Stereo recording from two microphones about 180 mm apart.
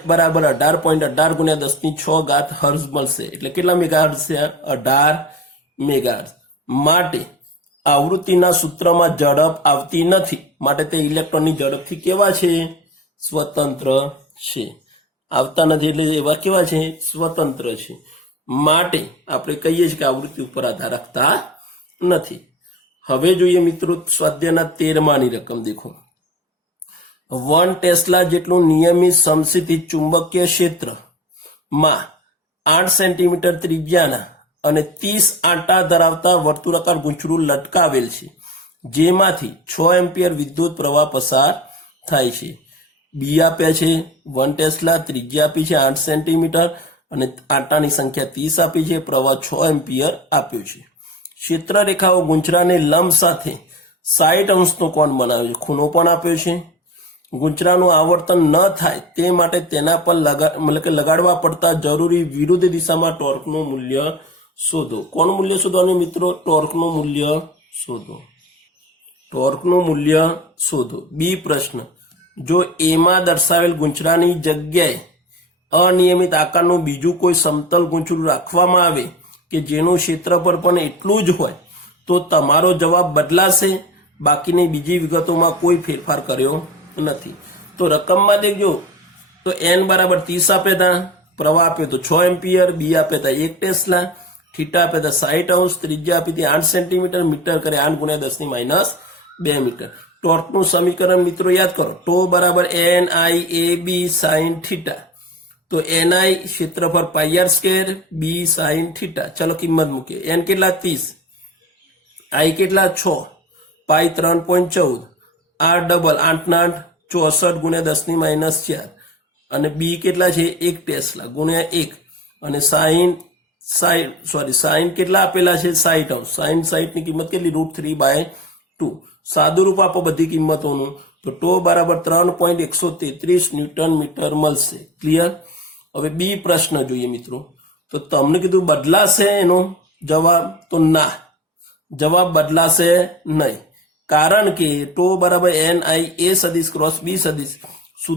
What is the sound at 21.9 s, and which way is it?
Speech, 45° left (ahead or behind).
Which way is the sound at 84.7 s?
55° left (ahead or behind).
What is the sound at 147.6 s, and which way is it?
Writing, 50° left (ahead or behind).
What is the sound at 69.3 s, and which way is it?
Speech, 50° left (ahead or behind).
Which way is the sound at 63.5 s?
45° left (ahead or behind).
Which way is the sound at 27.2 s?
55° left (ahead or behind).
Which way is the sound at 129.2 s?
55° left (ahead or behind).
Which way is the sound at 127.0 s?
50° left (ahead or behind).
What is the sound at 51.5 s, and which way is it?
Speech, 55° left (ahead or behind).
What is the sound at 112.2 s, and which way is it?
Speech, 55° left (ahead or behind).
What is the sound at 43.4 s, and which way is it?
Speech, 60° left (ahead or behind).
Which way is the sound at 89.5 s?
60° left (ahead or behind).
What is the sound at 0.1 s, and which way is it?
Speech, 55° left (ahead or behind).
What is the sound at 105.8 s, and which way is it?
Speech, 55° left (ahead or behind).